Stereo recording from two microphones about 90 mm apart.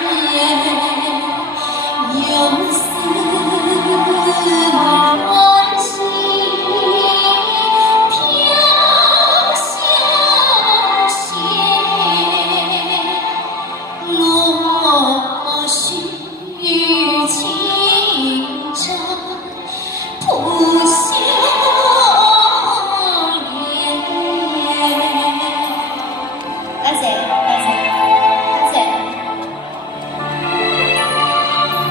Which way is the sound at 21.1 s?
35° right (ahead or behind).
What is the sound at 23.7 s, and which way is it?
Music, 35° left (ahead or behind).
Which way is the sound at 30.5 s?
30° right (ahead or behind).